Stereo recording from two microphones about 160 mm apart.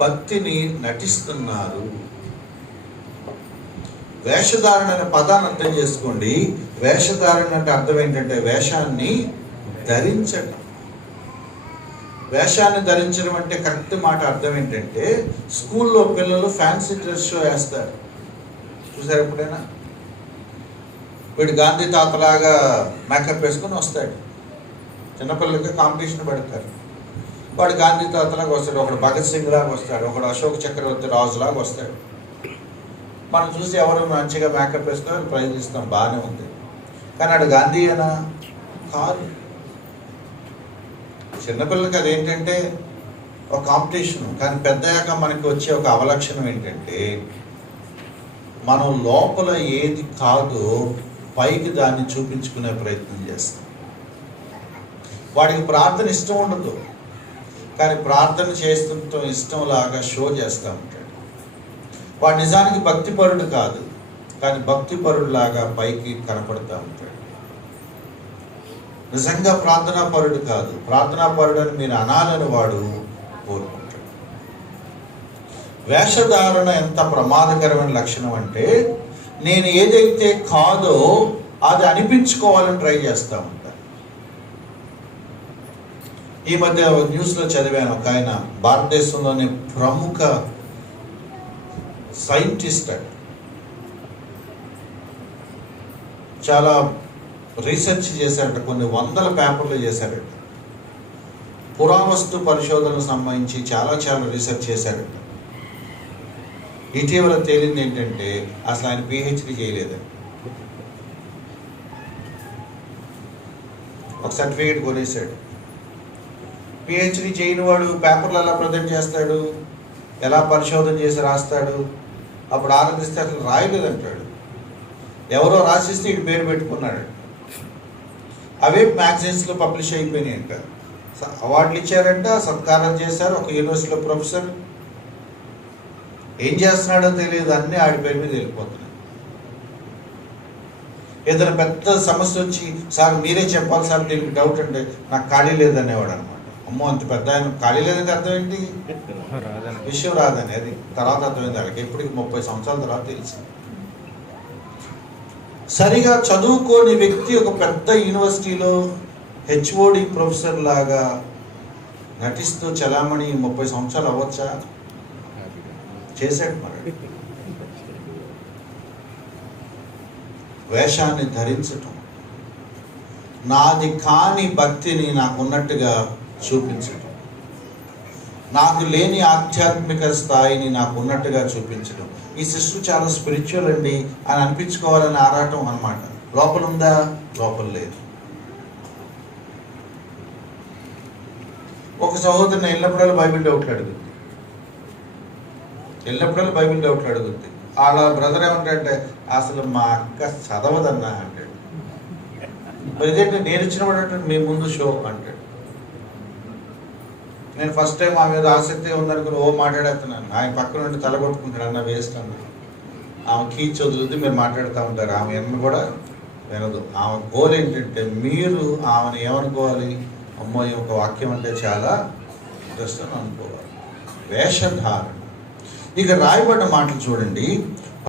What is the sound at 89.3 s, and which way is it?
A man's voice, 40° left (ahead or behind).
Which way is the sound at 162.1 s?
40° left (ahead or behind).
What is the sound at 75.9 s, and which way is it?
A man's voice, 40° left (ahead or behind).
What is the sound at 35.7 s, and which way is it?
A man's voice, 40° left (ahead or behind).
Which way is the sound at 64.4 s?
45° left (ahead or behind).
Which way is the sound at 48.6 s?
40° left (ahead or behind).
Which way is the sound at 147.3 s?
40° left (ahead or behind).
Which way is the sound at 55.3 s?
40° left (ahead or behind).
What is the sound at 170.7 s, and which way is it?
A man's voice, 40° left (ahead or behind).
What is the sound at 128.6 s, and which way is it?
A man's voice, 40° left (ahead or behind).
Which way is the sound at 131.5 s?
40° left (ahead or behind).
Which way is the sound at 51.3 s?
40° left (ahead or behind).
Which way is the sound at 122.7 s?
40° left (ahead or behind).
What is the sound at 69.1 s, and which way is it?
A man's voice, 45° left (ahead or behind).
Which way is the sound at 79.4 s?
40° left (ahead or behind).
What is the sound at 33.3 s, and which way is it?
A man's voice, 40° left (ahead or behind).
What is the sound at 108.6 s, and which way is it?
A man's voice, 40° left (ahead or behind).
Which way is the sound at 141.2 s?
40° left (ahead or behind).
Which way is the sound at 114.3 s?
40° left (ahead or behind).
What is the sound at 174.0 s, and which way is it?
A man's voice, 45° left (ahead or behind).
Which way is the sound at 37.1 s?
40° left (ahead or behind).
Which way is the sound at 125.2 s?
40° left (ahead or behind).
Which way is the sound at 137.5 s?
40° left (ahead or behind).